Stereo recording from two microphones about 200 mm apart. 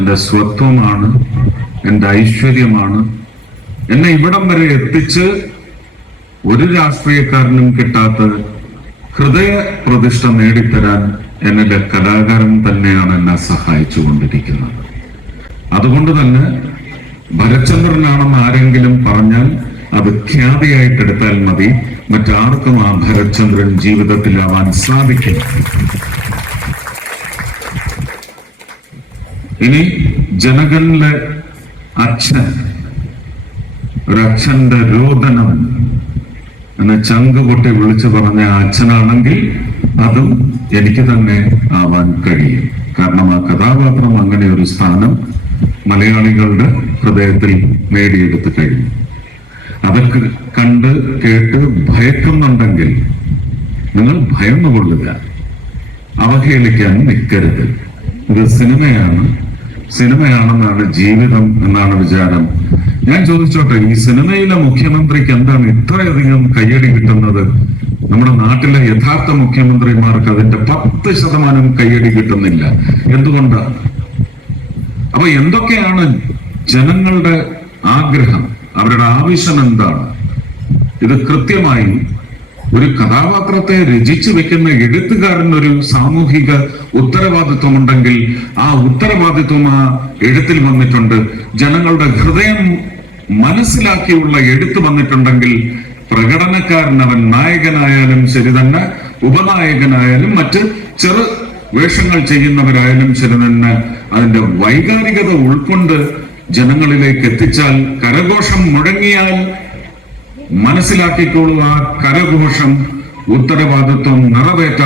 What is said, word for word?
എൻ്റെ സ്വത്വമാണ്, എൻ്റെ ഐശ്വര്യമാണ്. എന്നെ ഇവിടം വരെ എത്തിച്ച് ഒരു രാഷ്ട്രീയക്കാരനും കിട്ടാത്ത ഹൃദയ പ്രതിഷ്ഠ നേടിത്തരാൻ എന്നിലെ കലാകാരൻ തന്നെയാണ് എന്നെ സഹായിച്ചുകൊണ്ടിരിക്കുന്നത്. അതുകൊണ്ട് തന്നെ ഭരചന്ദ്രനാണെന്ന് ആരെങ്കിലും പറഞ്ഞാൽ അത് ഖ്യാതിയായിട്ടെടുത്താൽ മതി. മറ്റാർക്കും ആ ഭരചന്ദ്രൻ ജീവിതത്തിലാവാൻ സാധിക്കും. ഇനി ജനകനിലെ അച്ഛൻ, ഒരച്ഛന്റെ രോദനം എന്നെ ചങ്കുപൊട്ടി വിളിച്ചു പറഞ്ഞ അച്ഛനാണെങ്കിൽ അതും എനിക്ക് തന്നെ ആവാൻ കഴിയും. കാരണം ആ കഥാപാത്രം അങ്ങനെ ഒരു സ്ഥാനം മലയാളികളുടെ ഹൃദയത്തിൽ നേടിയെടുത്ത് കഴിഞ്ഞു. അതൊക്കെ കണ്ട് കേട്ട് ഭയക്കുന്നുണ്ടെങ്കിൽ നിങ്ങൾ ഭയന്നു കൊള്ളുക, അവഹേളിക്കാൻ നിൽക്കരുത്. ഇത് സിനിമയാണ്, സിനിമയാണെന്നാണ് ജീവിതം എന്നാണ് വിചാരം. ഞാൻ ചോദിച്ചോട്ടെ, ഈ സിനിമയിലെ മുഖ്യമന്ത്രിക്ക് എന്താണ് ഇത്രയധികം കയ്യടി കിട്ടുന്നത്? നമ്മുടെ നാട്ടിലെ യഥാർത്ഥ മുഖ്യമന്ത്രിമാർക്ക് അതിന്റെ പത്ത് ശതമാനം കയ്യടി കിട്ടുന്നില്ല. എന്തുകൊണ്ടാണ്? അപ്പൊ എന്തൊക്കെയാണ് ജനങ്ങളുടെ ആഗ്രഹം, അവരുടെ ആവശ്യം എന്താണ്? ഇത് കൃത്യമായി ഒരു കഥാപാത്രത്തെ രചിച്ചു വെക്കുന്ന എഴുത്തുകാരൻ ഒരു സാമൂഹിക ഉത്തരവാദിത്വം ഉണ്ടെങ്കിൽ ആ ഉത്തരവാദിത്വം ആ എഴുത്തിൽ വന്നിട്ടുണ്ട്. ജനങ്ങളുടെ ഹൃദയം മനസ്സിലാക്കിയുള്ള എഴുത്ത് വന്നിട്ടുണ്ടെങ്കിൽ പ്രകടനക്കാരൻ അവൻ നായകനായാലും ശരി തന്നെ, ഉപനായകനായാലും മറ്റ് ചെറു വേഷങ്ങൾ ചെയ്യുന്നവരായാലും ശരി തന്നെ, അതിന്റെ വൈകാരികത ഉൾക്കൊണ്ട് ജനങ്ങളിലേക്ക് എത്തിച്ചാൽ, കരഘോഷം മുഴങ്ങിയാൽ മനസ്സിലാക്കിക്കോളൂ, ആ കരഘോഷം ഉത്തരവാദിത്വം നിറവേറ്റാൻ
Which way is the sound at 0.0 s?
55° right (ahead or behind).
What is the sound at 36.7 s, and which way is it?
A man's voice, 60° right (ahead or behind).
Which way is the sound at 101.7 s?
55° right (ahead or behind).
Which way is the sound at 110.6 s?
60° right (ahead or behind).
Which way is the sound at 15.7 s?
60° right (ahead or behind).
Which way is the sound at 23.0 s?
55° right (ahead or behind).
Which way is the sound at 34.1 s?
55° right (ahead or behind).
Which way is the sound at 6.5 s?
55° right (ahead or behind).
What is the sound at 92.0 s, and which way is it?
A man's voice, 60° right (ahead or behind).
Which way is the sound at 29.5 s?
60° right (ahead or behind).